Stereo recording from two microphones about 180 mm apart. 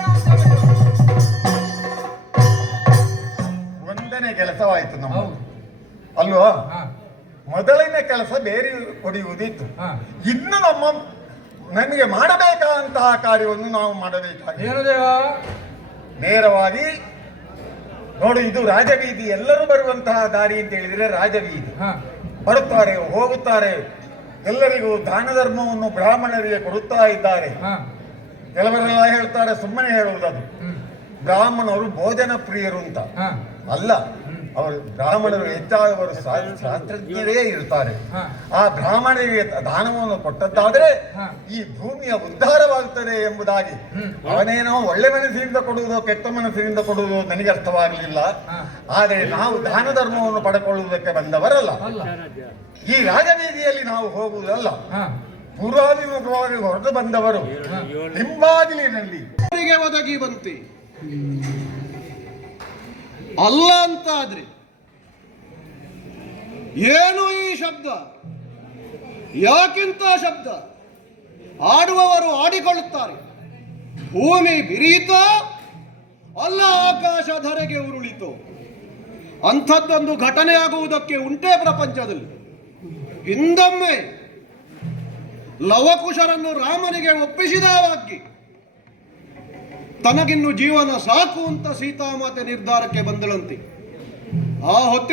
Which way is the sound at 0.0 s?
20° right (ahead or behind).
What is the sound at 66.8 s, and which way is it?
A man's voice, 40° left (ahead or behind).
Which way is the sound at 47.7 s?
20° right (ahead or behind).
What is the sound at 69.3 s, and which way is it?
A man's voice, 40° left (ahead or behind).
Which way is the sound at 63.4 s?
35° left (ahead or behind).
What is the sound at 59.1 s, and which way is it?
A man's voice, 40° left (ahead or behind).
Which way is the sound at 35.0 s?
20° right (ahead or behind).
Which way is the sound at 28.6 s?
15° right (ahead or behind).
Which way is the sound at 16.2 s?
15° right (ahead or behind).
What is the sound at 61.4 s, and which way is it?
Music, 40° left (ahead or behind).